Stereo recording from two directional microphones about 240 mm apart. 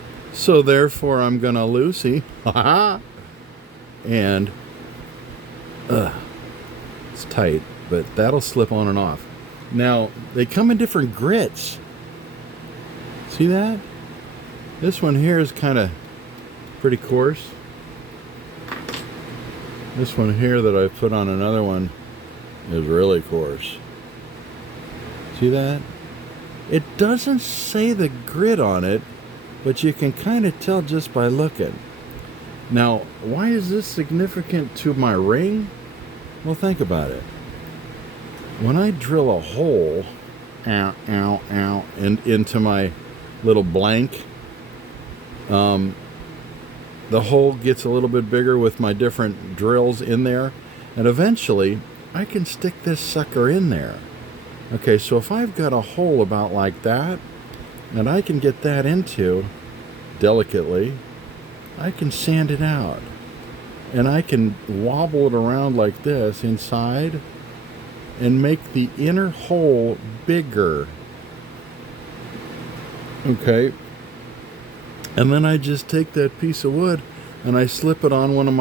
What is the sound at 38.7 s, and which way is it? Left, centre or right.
Speech, right.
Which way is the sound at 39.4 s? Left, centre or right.
Right.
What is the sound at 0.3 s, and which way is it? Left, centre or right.
Speech, right.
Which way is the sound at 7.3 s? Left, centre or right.
Right.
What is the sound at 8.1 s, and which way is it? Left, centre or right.
Speech, right.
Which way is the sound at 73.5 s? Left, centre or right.
Right.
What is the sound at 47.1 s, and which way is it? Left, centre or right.
Speech, right.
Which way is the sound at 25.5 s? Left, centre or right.
Right.